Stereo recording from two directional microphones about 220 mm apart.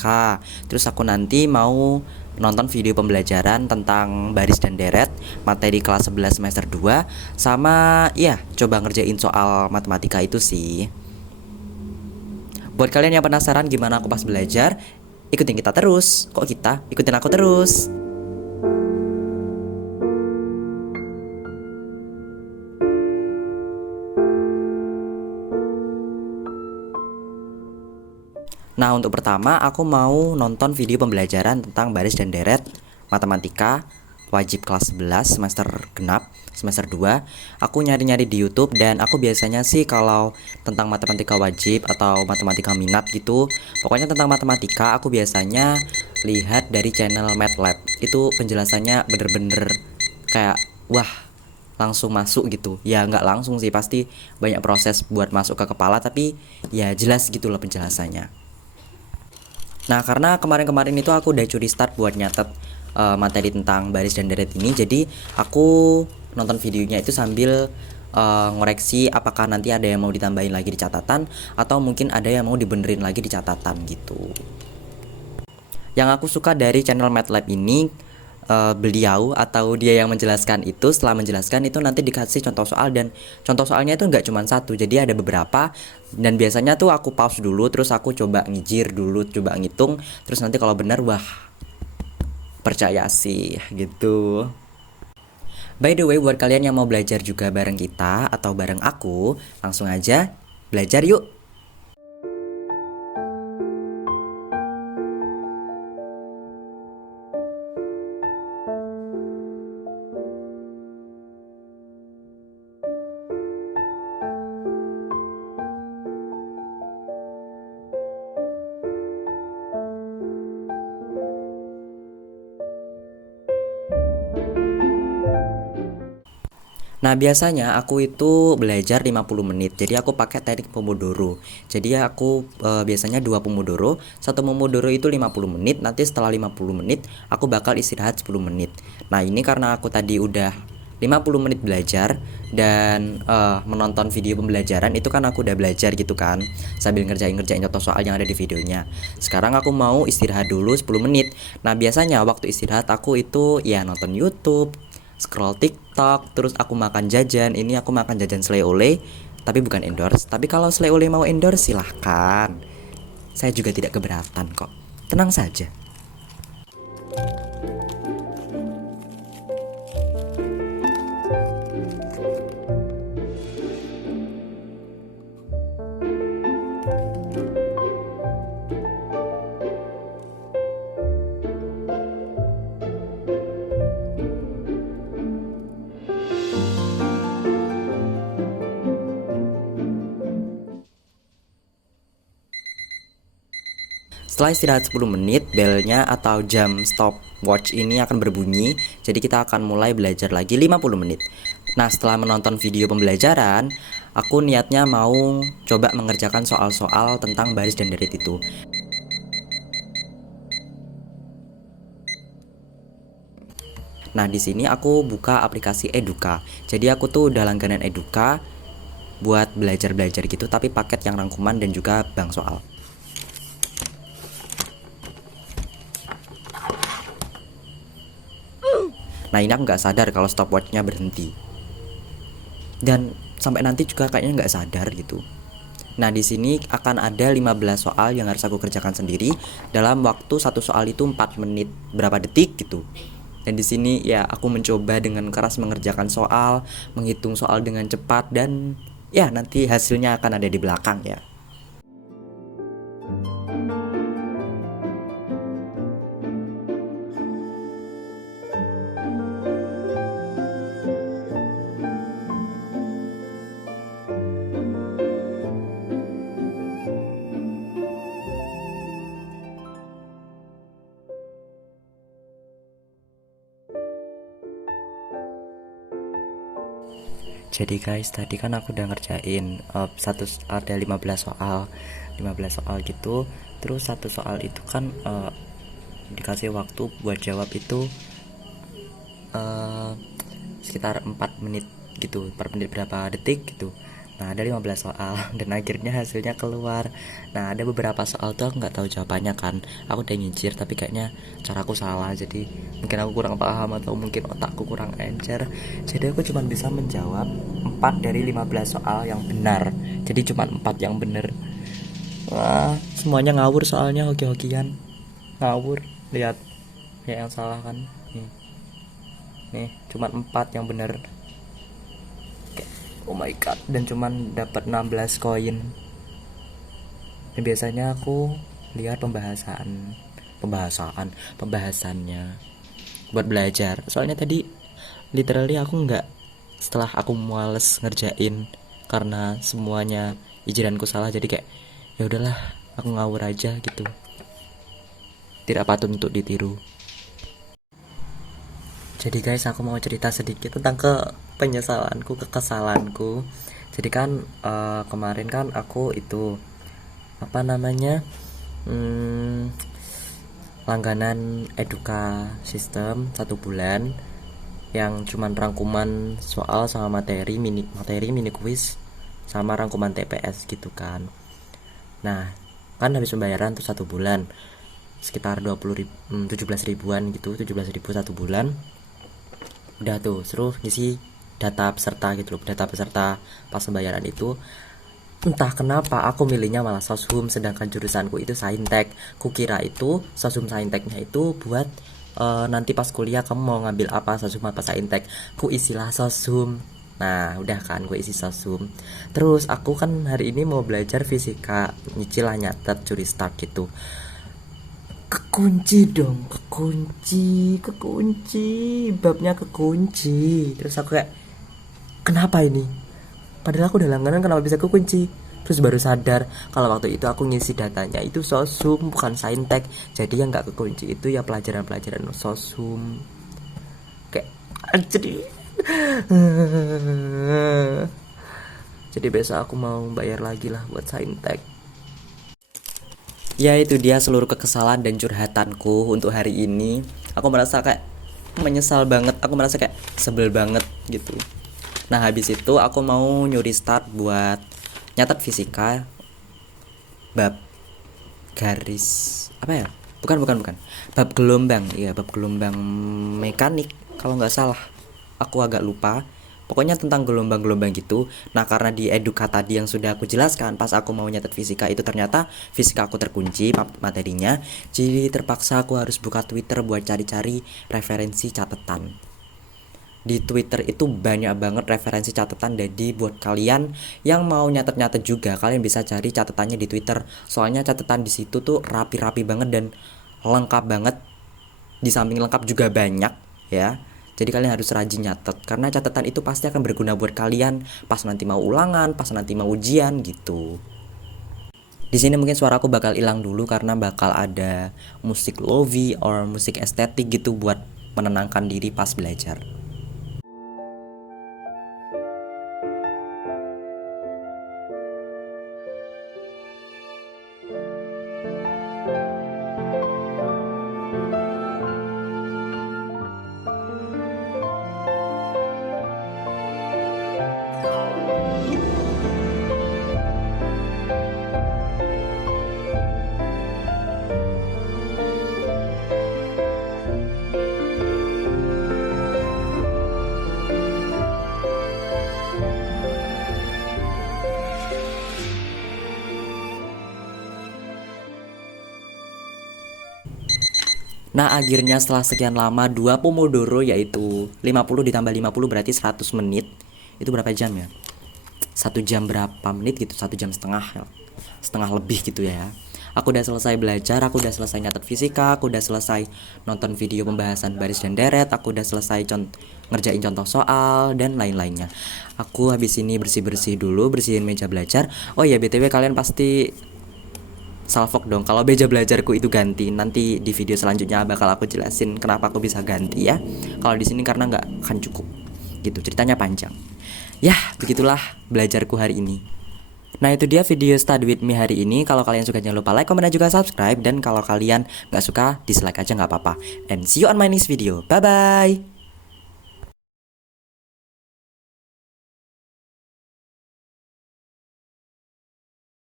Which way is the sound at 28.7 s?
40° right (ahead or behind).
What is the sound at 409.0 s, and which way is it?
Speech, 5° right (ahead or behind).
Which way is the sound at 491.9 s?
40° right (ahead or behind).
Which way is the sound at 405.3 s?
10° right (ahead or behind).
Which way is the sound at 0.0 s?
45° right (ahead or behind).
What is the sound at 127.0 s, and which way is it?
Speech, 40° right (ahead or behind).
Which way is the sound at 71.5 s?
45° right (ahead or behind).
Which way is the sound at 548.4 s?
40° right (ahead or behind).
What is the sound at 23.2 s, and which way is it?
Music, 50° right (ahead or behind).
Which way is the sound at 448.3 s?
40° right (ahead or behind).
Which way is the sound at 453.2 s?
40° right (ahead or behind).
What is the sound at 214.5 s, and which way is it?
Speech, 40° right (ahead or behind).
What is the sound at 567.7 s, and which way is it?
Speech, 45° right (ahead or behind).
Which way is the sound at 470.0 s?
40° right (ahead or behind).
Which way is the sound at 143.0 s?
45° right (ahead or behind).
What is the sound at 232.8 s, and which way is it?
Speech, 40° right (ahead or behind).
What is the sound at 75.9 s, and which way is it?
Speech, 40° right (ahead or behind).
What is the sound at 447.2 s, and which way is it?
Speech, 40° right (ahead or behind).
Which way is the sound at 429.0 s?
10° right (ahead or behind).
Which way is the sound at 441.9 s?
40° right (ahead or behind).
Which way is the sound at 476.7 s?
45° right (ahead or behind).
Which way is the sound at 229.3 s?
40° right (ahead or behind).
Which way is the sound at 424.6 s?
15° right (ahead or behind).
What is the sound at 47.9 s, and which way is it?
Speech, 45° right (ahead or behind).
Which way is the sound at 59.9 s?
40° right (ahead or behind).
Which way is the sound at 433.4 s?
35° right (ahead or behind).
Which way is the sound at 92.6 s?
45° right (ahead or behind).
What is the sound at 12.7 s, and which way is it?
Speech, 45° right (ahead or behind).